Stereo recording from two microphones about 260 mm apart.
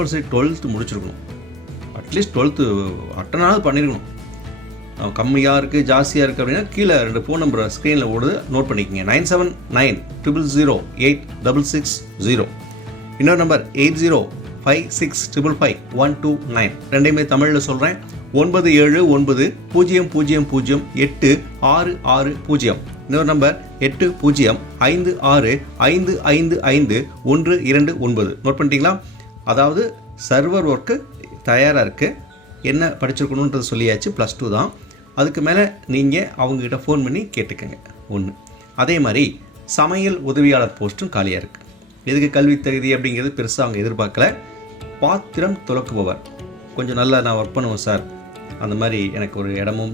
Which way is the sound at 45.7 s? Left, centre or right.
Right.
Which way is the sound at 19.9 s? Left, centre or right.
Right.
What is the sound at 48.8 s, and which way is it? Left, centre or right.
Speech, right.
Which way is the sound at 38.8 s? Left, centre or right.
Right.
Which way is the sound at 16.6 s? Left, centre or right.
Right.